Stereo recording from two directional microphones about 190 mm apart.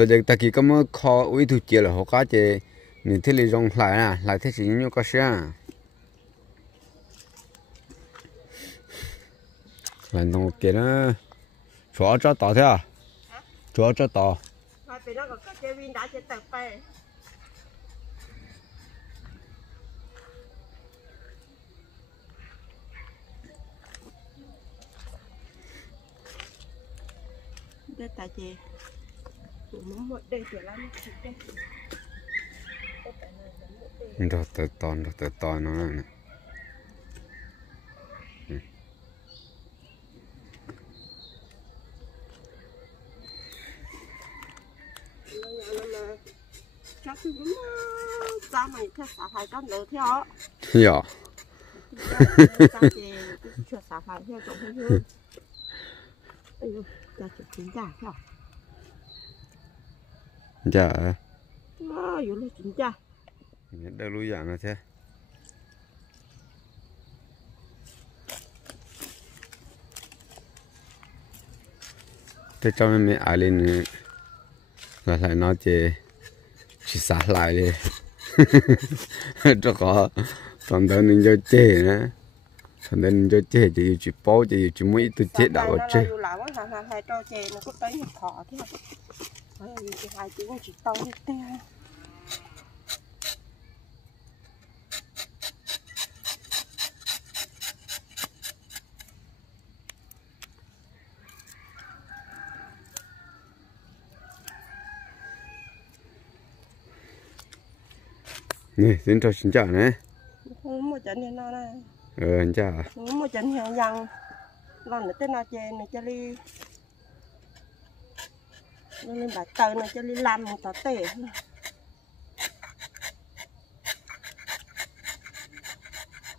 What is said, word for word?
giờ ta chỉ có một kho uy thủ chia là họ cá chế nên thế là rong lại à lại thế chỉ như có xe lại nó kia đó chúa cho tỏ thế à chúa cho tỏ đây tại gì cũng một đây chỉ là đồ tự tòn đồ tự tòn nó này chắc cũng ra mày theo xả phải con lỡ theo dạ chưa xả phải theo chỗ hơi hơn ra chỗ chính giả theo dạ à yếu là chính giả đây lui dạng là thế thế cho mình ai lên là lại nói chơi chỉ xả lại đi cho có còn đâu nên cho chơi nữa còn đâu nên cho chơi chỉ chỉ bao chỉ chỉ mỗi từ chết đạo chơi cho chơi nó có tới một thọ thế hai tiếng chỉ tao hết te nè xin chào xin chào nè không một trận này nó này ờ xin chào không một trận hàng răng lần nữa tên nào chơi này chơi đi lên bài tờ này chơi đi làm một tờ tệ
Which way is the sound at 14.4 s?
10° right (ahead or behind).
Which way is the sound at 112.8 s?
25° right (ahead or behind).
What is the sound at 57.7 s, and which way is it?
Speech, 5° right (ahead or behind).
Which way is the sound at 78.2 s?
25° left (ahead or behind).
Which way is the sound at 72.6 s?
25° left (ahead or behind).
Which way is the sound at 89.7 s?
15° right (ahead or behind).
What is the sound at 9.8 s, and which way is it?
Speech, 30° left (ahead or behind).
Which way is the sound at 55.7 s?
25° left (ahead or behind).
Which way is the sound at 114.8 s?
15° right (ahead or behind).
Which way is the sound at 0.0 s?
20° left (ahead or behind).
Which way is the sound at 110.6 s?
15° right (ahead or behind).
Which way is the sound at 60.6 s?
35° left (ahead or behind).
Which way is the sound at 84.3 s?
20° left (ahead or behind).